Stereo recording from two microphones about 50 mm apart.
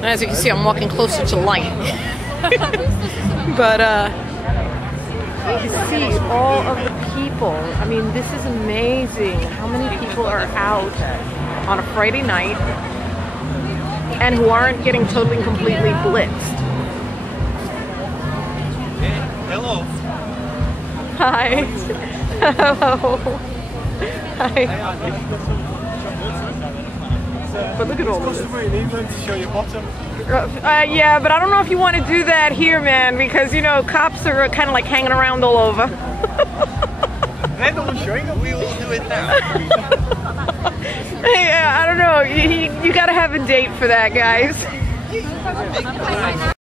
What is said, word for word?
As you can see, I'm walking closer to light. But uh, you see all of the people. I mean, this is amazing. How many people are out on a Friday night and who aren't getting totally and completely blitzed? Hello. Hi. Hello. Hi. But look at all this. To show your bottom. Uh, yeah, but I don't know if you want to do that here, man, because you know cops are kind of like hanging around all over. They're the ones showing it. We will do it now. Hey, uh, I don't know. You, you, you got to have a date for that, guys.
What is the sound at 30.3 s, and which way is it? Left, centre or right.
Speech, left.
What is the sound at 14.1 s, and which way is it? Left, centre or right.
Speech, left.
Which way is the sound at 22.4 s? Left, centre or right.
Centre.